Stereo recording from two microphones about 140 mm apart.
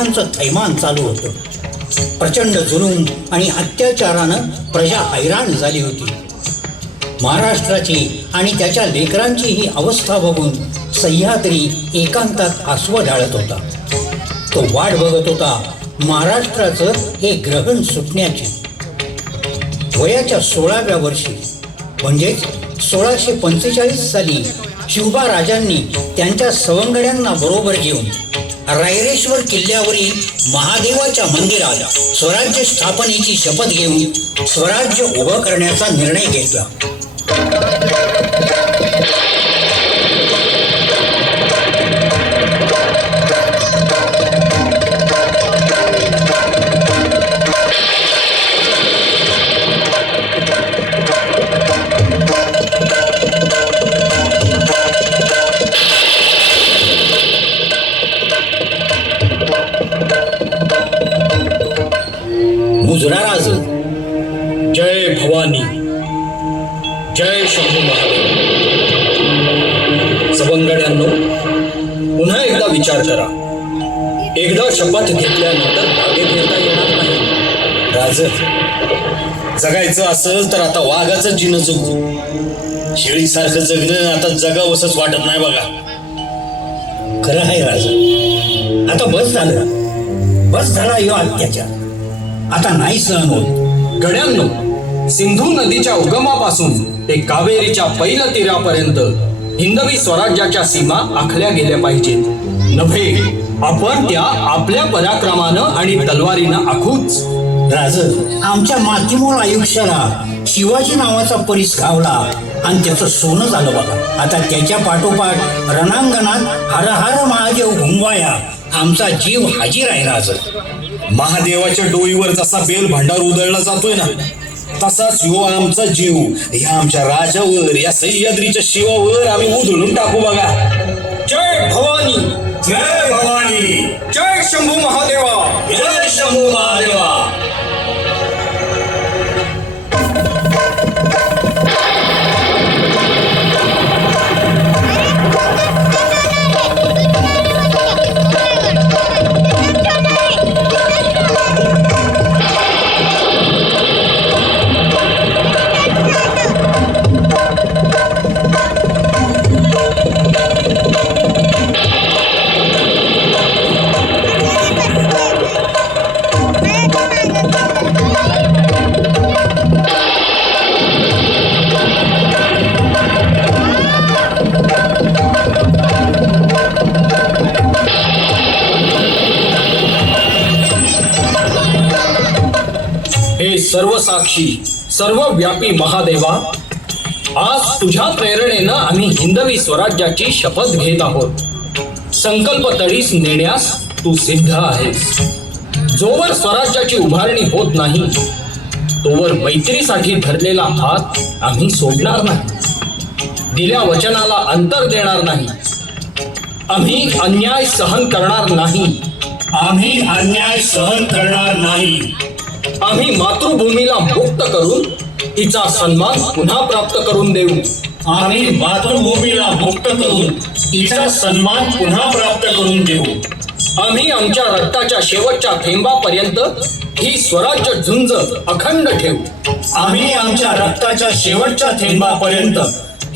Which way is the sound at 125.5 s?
60° left (ahead or behind).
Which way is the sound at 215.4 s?
40° left (ahead or behind).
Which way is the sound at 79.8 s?
40° left (ahead or behind).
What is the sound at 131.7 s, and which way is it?
A man's voice, 45° left (ahead or behind).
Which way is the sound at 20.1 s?
45° left (ahead or behind).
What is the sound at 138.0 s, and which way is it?
Music, 40° left (ahead or behind).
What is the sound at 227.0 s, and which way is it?
A man's voice, 45° left (ahead or behind).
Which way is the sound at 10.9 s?
45° left (ahead or behind).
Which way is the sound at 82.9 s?
45° left (ahead or behind).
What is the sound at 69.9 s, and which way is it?
Music, 45° left (ahead or behind).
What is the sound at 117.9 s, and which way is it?
A man's voice, 55° left (ahead or behind).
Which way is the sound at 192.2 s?
50° left (ahead or behind).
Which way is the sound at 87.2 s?
45° left (ahead or behind).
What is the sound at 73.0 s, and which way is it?
A man's voice, 45° left (ahead or behind).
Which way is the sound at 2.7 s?
35° left (ahead or behind).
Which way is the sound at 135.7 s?
40° left (ahead or behind).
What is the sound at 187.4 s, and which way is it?
Speech, 50° left (ahead or behind).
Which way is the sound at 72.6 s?
45° left (ahead or behind).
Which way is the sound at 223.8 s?
50° left (ahead or behind).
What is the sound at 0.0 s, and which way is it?
A man's voice, 45° left (ahead or behind).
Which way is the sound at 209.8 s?
55° left (ahead or behind).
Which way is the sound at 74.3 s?
45° left (ahead or behind).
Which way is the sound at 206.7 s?
50° left (ahead or behind).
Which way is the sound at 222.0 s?
55° left (ahead or behind).